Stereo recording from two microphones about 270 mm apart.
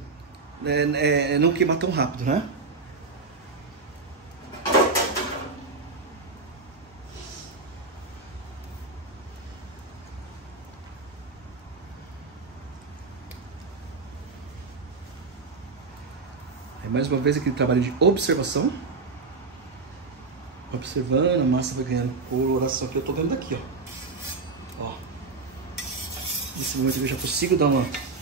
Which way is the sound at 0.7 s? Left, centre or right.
Right.